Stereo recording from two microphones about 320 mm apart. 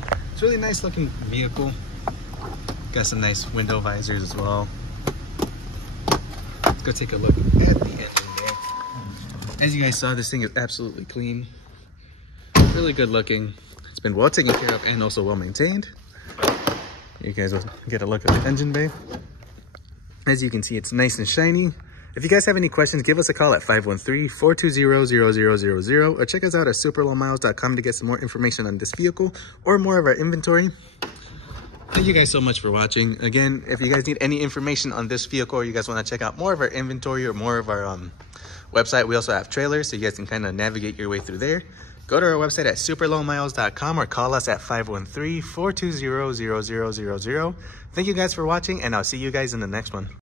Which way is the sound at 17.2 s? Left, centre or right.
Centre.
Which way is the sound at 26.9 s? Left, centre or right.
Left.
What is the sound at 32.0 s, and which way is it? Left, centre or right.
Speech, left.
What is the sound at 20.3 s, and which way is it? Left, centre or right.
Speech, centre.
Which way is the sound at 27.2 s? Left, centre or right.
Left.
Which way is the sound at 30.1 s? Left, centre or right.
Centre.